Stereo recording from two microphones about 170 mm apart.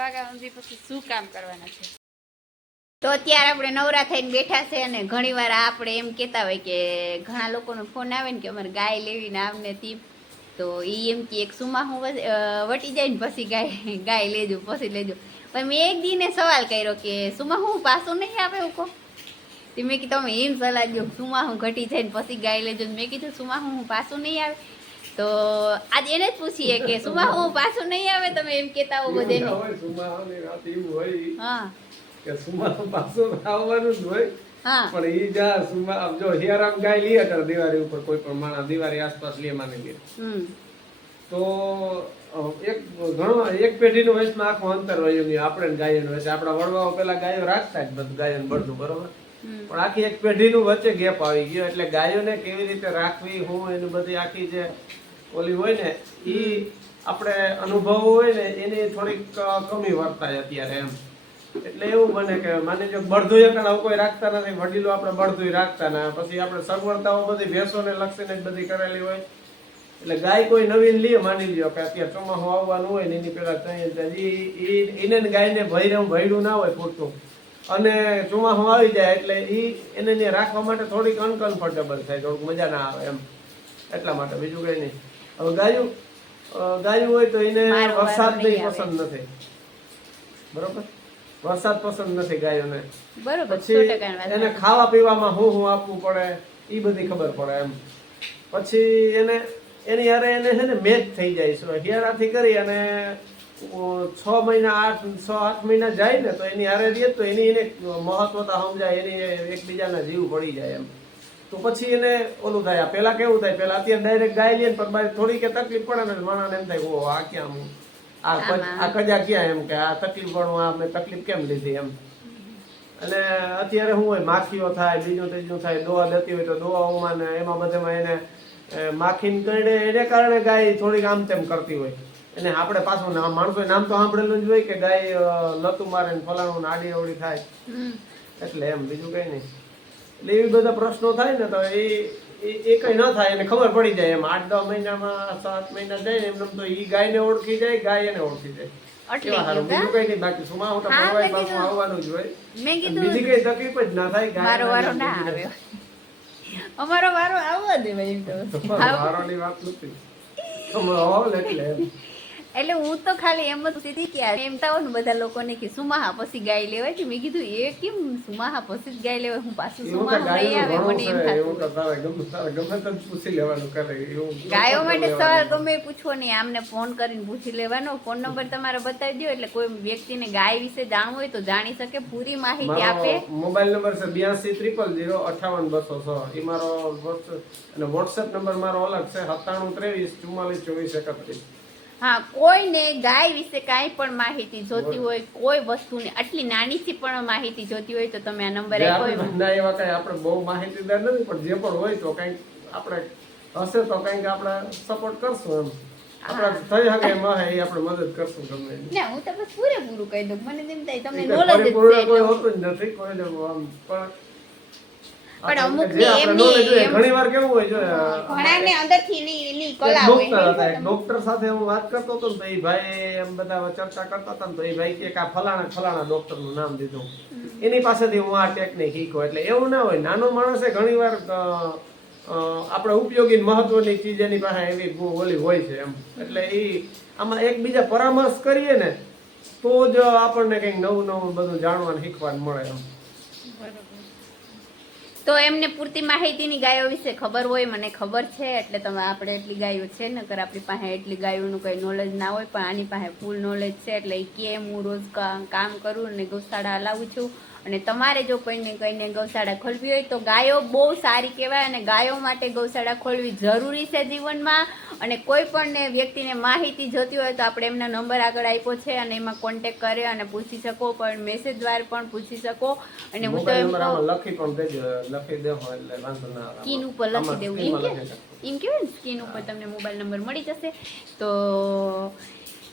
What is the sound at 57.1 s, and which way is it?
Speech, 10° right (ahead or behind).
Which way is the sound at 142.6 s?
10° right (ahead or behind).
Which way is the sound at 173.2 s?
10° right (ahead or behind).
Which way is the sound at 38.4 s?
10° right (ahead or behind).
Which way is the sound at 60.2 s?
5° right (ahead or behind).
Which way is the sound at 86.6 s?
20° right (ahead or behind).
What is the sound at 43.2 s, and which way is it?
A man's voice, 5° right (ahead or behind).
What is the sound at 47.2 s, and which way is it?
Speech, 15° right (ahead or behind).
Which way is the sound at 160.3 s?
10° left (ahead or behind).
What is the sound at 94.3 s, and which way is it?
A man's voice, 15° right (ahead or behind).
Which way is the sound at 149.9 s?
10° right (ahead or behind).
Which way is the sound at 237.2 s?
10° right (ahead or behind).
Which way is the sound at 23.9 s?
Centre (ahead or behind).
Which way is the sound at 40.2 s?
15° left (ahead or behind).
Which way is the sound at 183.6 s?
10° right (ahead or behind).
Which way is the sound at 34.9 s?
10° right (ahead or behind).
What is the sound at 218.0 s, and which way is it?
A woman's voice, centre (ahead or behind).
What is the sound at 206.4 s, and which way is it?
Speech, 10° right (ahead or behind).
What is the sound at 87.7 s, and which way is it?
Speech, 10° left (ahead or behind).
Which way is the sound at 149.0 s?
10° left (ahead or behind).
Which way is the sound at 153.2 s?
10° right (ahead or behind).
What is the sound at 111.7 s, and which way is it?
A man's voice, 15° right (ahead or behind).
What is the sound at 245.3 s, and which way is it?
A woman's voice, 5° left (ahead or behind).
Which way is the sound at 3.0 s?
5° left (ahead or behind).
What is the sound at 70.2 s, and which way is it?
Speech, 15° right (ahead or behind).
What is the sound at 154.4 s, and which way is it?
A woman's voice, 15° left (ahead or behind).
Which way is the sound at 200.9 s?
10° right (ahead or behind).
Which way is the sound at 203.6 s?
10° right (ahead or behind).